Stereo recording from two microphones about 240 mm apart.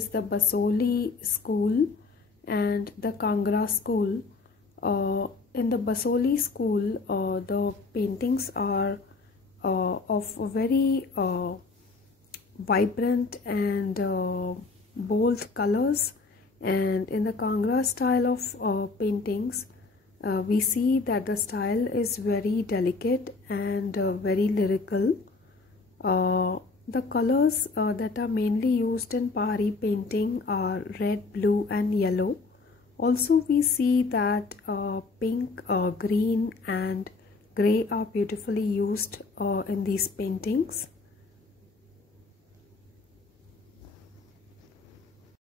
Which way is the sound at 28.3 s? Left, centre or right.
Left.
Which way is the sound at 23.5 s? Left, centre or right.
Left.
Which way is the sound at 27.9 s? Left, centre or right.
Left.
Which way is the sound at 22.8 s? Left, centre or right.
Left.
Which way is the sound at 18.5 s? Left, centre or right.
Left.